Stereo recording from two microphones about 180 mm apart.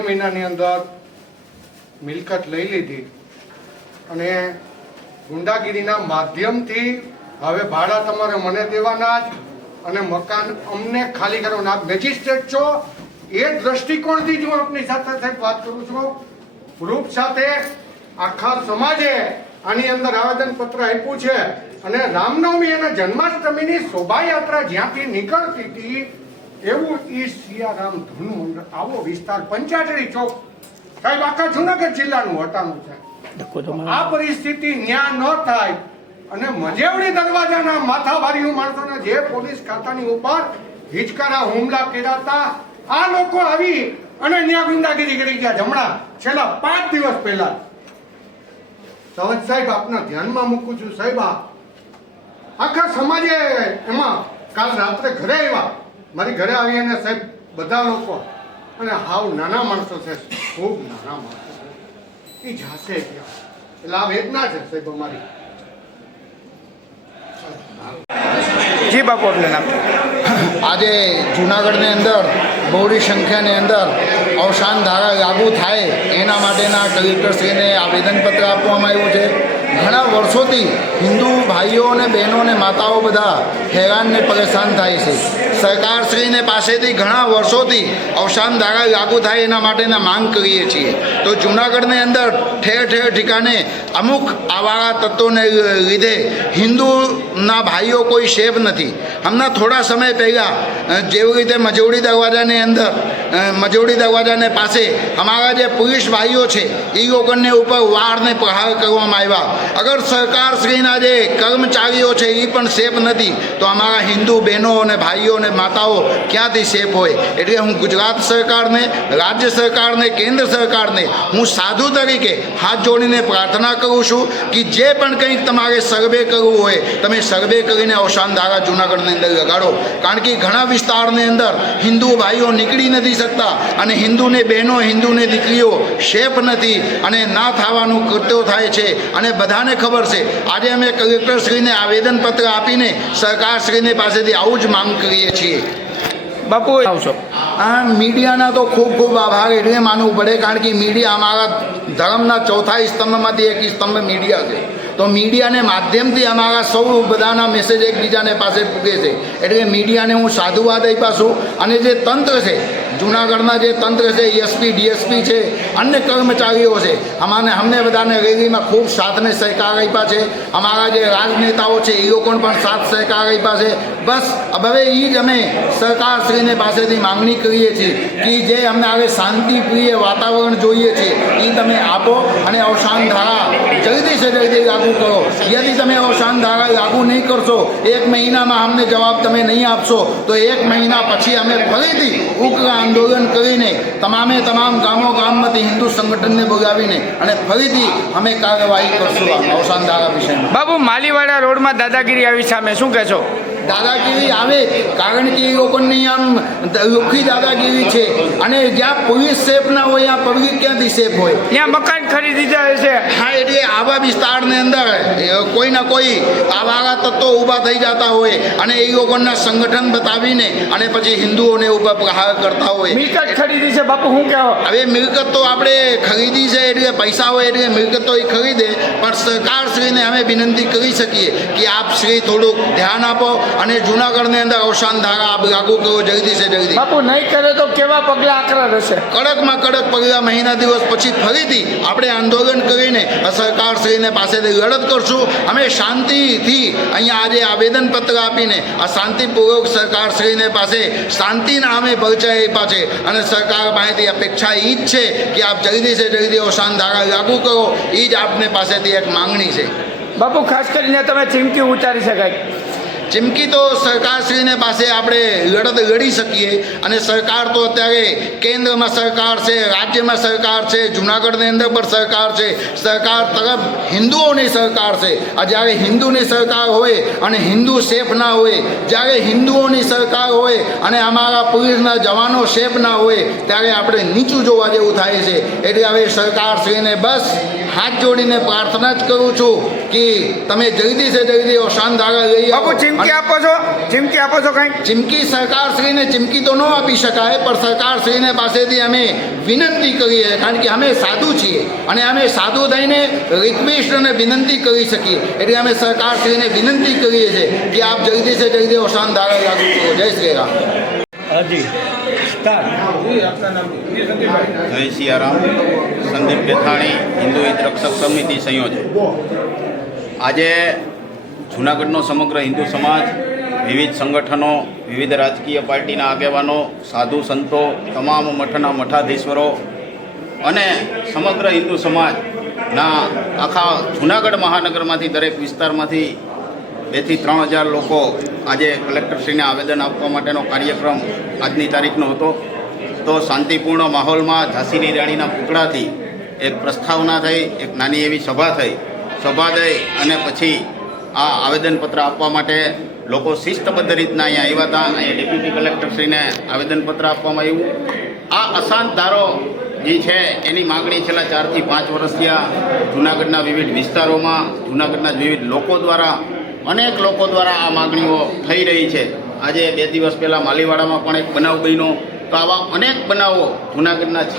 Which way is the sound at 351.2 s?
5° left (ahead or behind).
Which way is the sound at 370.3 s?
10° left (ahead or behind).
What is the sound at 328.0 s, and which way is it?
A man's voice, 5° left (ahead or behind).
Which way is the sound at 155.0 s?
10° left (ahead or behind).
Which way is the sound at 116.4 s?
Centre (ahead or behind).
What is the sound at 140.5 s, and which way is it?
A man's voice, centre (ahead or behind).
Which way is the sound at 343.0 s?
5° left (ahead or behind).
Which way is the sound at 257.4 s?
Centre (ahead or behind).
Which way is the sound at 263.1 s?
5° right (ahead or behind).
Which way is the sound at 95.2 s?
Centre (ahead or behind).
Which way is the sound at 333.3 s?
5° left (ahead or behind).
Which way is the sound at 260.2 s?
25° right (ahead or behind).